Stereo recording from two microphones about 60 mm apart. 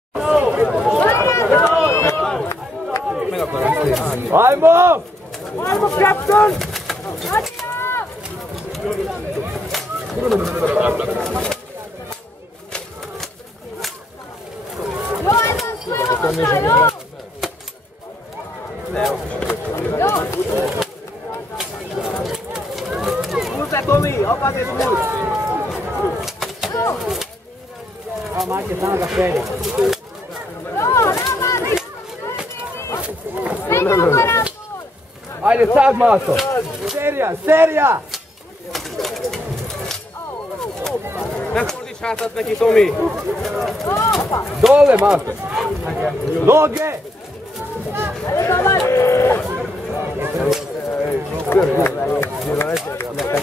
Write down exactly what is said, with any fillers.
Vai, move! Vai, move, captain! Scusa, Tommy, olha o paguete do mundo. Olha a máquina que tá na férias. Ajde sad, Maso! Serija, serija! Ne fordíts hátat neki, Tomi! Dole, Maso! Noge!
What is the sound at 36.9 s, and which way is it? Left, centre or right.
Speech, right.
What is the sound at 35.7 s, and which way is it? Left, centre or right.
Speech, centre.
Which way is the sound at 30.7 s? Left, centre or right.
Left.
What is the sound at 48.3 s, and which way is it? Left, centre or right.
Speech, left.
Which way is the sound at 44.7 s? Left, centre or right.
Right.